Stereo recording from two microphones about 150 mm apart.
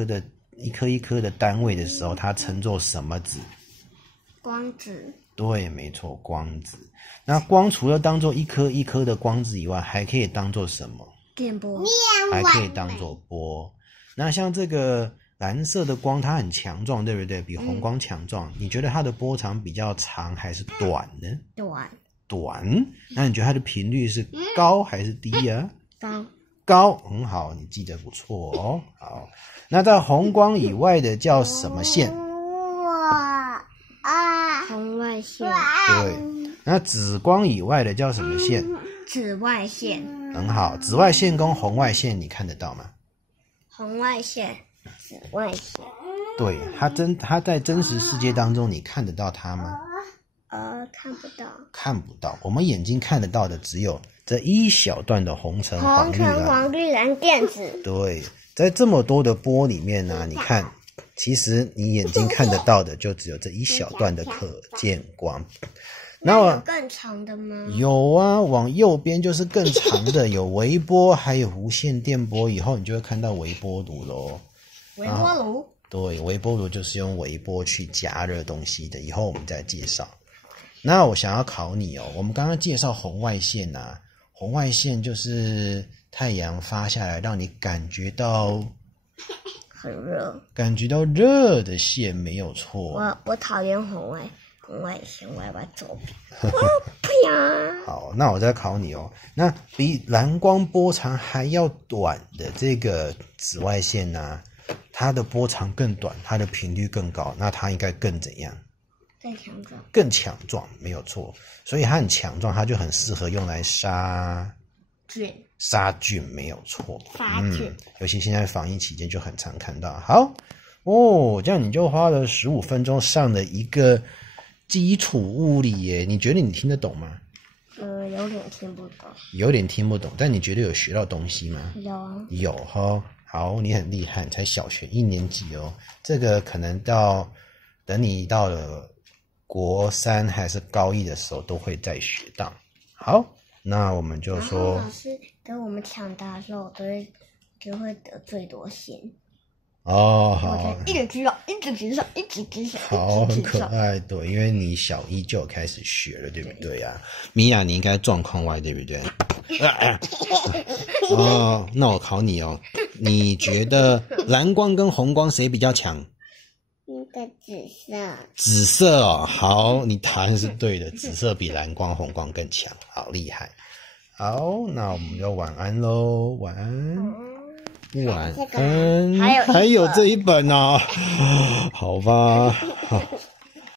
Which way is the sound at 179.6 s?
45° left (ahead or behind).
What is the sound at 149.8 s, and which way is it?
Speech, 50° right (ahead or behind).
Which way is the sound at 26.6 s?
15° left (ahead or behind).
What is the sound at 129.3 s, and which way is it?
Speech, 30° right (ahead or behind).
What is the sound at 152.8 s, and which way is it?
Speech, 55° right (ahead or behind).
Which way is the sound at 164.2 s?
40° left (ahead or behind).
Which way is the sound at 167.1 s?
40° left (ahead or behind).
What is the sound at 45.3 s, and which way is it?
Speech, 20° right (ahead or behind).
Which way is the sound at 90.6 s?
30° left (ahead or behind).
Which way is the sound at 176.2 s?
40° right (ahead or behind).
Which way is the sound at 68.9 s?
25° left (ahead or behind).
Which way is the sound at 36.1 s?
20° left (ahead or behind).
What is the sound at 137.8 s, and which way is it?
Speech, 25° left (ahead or behind).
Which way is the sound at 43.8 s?
65° right (ahead or behind).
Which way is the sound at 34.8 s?
30° right (ahead or behind).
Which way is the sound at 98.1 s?
20° left (ahead or behind).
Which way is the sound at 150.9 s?
Centre (ahead or behind).